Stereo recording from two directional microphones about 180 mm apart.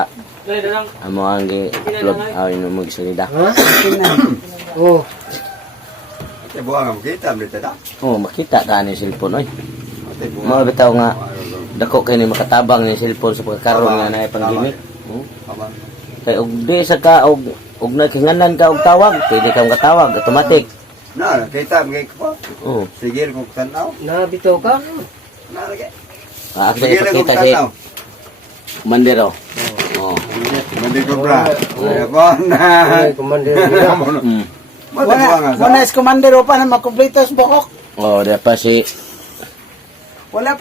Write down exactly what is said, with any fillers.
Amo ang gi-upload ay no magsalida. Ha? Oh. Ay buang makita dito ta. Oh, makita ta ni cellphone oy. Mao bitaw nga dako kay ni makatabang ni cellphone sa pagkaron nga naay panggimik. Oh. Kay og di sa ka og og nagkinganan ka og tawag, pwede kang katawag automatic. Na, kita magay ko. Oh. Sige ko tanaw. Na bitaw ka. Na lagi. Ah, kita si Mandero. Oh. Mandir Cobra. Oh, na. Commander. Hmm. Wala, wala is Commander pa na makumpleto sa bokok. Oh, dia pa si wala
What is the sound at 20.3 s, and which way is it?
Speech, 25° left (ahead or behind).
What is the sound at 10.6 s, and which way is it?
Speech, 20° left (ahead or behind).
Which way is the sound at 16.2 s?
20° left (ahead or behind).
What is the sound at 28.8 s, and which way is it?
Speech, 35° left (ahead or behind).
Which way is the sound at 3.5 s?
20° right (ahead or behind).